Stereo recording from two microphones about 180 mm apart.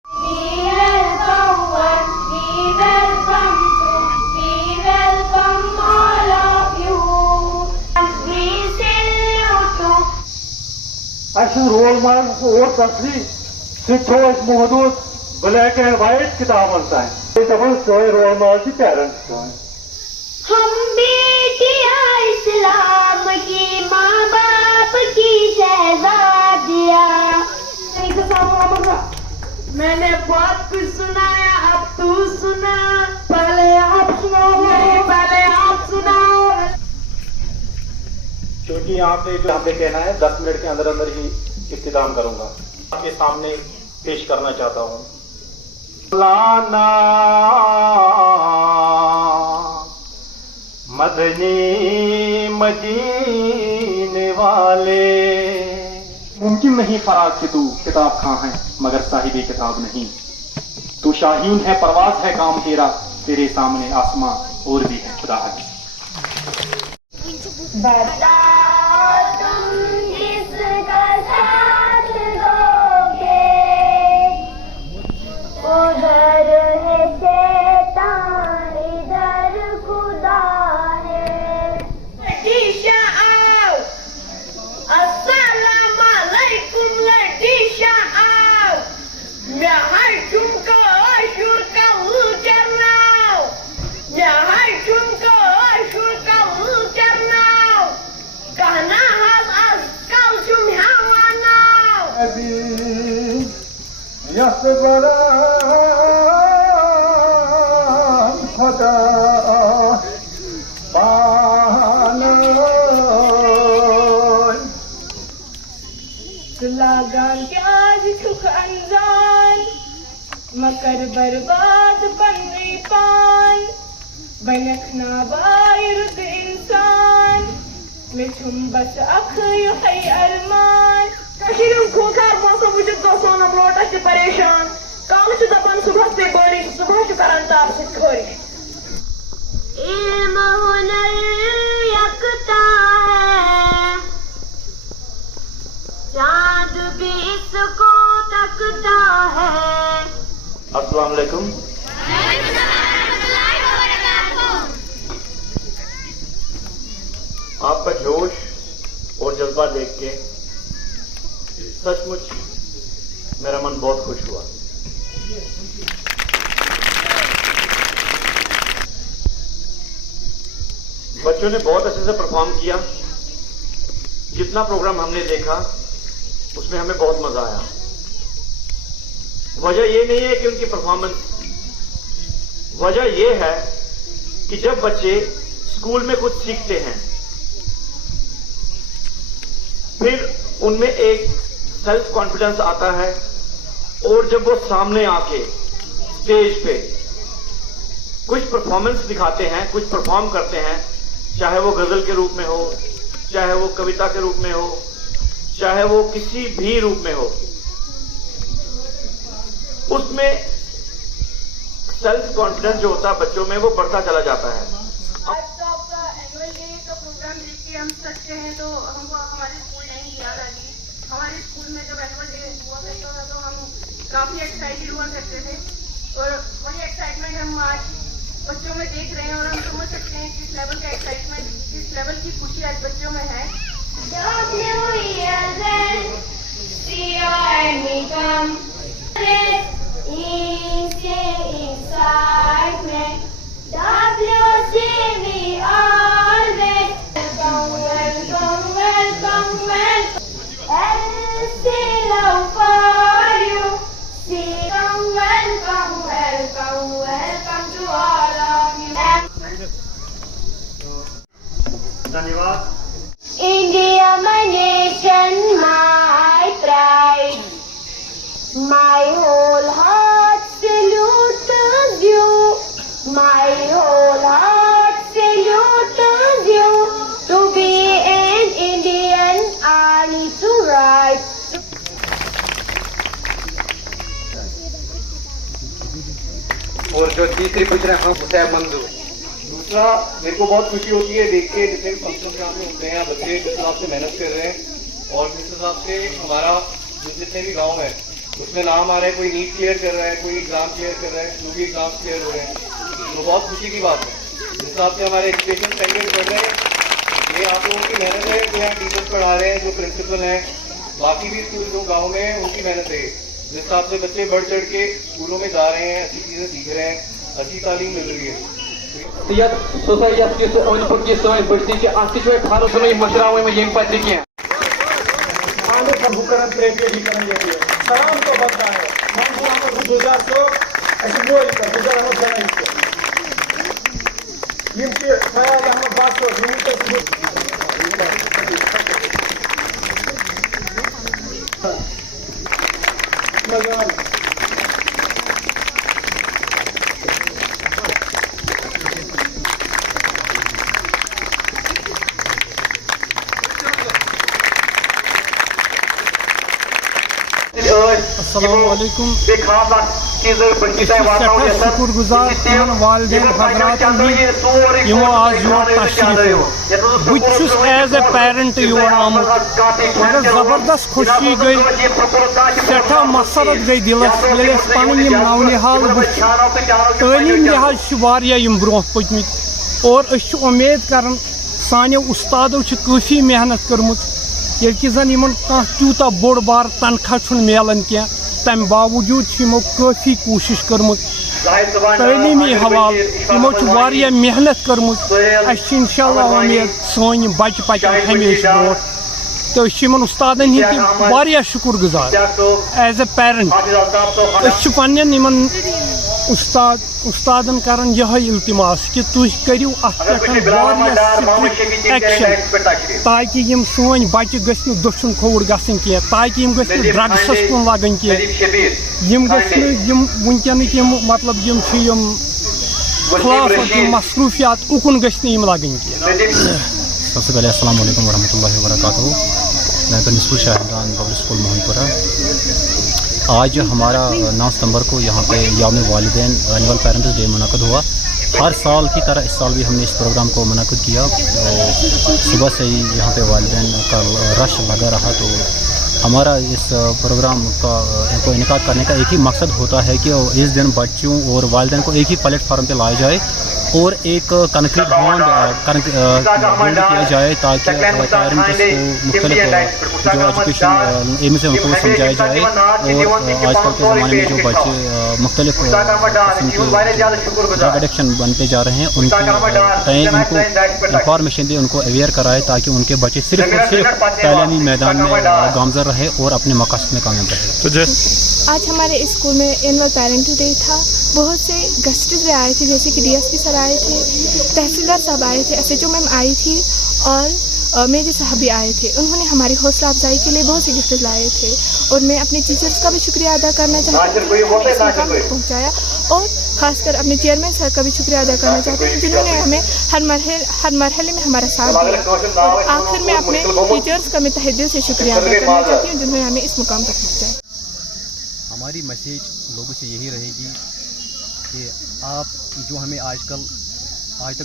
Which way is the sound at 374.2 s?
45° right (ahead or behind).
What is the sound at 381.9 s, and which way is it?
Speech, 10° right (ahead or behind).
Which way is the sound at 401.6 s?
5° right (ahead or behind).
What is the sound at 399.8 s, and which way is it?
Cricket, 10° right (ahead or behind).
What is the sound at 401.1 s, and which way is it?
Speech, centre (ahead or behind).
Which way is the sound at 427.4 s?
15° right (ahead or behind).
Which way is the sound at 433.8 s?
20° right (ahead or behind).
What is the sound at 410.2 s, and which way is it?
Speech, 55° right (ahead or behind).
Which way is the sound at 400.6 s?
55° right (ahead or behind).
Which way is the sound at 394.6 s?
20° right (ahead or behind).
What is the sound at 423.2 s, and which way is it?
Speech, 40° right (ahead or behind).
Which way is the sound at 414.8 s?
15° right (ahead or behind).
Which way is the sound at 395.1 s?
55° right (ahead or behind).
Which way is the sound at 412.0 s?
40° right (ahead or behind).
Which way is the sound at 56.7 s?
25° right (ahead or behind).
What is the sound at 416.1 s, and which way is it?
A man's voice, 40° right (ahead or behind).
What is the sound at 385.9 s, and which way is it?
Speech, 5° right (ahead or behind).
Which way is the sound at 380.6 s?
45° right (ahead or behind).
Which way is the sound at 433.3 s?
5° right (ahead or behind).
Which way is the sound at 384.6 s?
45° right (ahead or behind).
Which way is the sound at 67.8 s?
60° right (ahead or behind).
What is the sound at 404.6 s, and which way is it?
Speech, 5° right (ahead or behind).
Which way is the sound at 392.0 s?
45° right (ahead or behind).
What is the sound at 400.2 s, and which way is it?
Speech, centre (ahead or behind).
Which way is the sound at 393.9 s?
Centre (ahead or behind).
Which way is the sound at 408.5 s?
Centre (ahead or behind).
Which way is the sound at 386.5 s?
Centre (ahead or behind).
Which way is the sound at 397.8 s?
45° right (ahead or behind).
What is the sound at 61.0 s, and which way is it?
Speech, 25° right (ahead or behind).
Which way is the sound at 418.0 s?
50° right (ahead or behind).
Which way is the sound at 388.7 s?
15° right (ahead or behind).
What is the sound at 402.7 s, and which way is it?
Speech, 5° right (ahead or behind).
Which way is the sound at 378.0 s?
5° right (ahead or behind).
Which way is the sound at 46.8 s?
40° right (ahead or behind).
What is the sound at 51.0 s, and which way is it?
Mantra, 35° right (ahead or behind).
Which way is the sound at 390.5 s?
10° right (ahead or behind).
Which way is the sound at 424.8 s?
Centre (ahead or behind).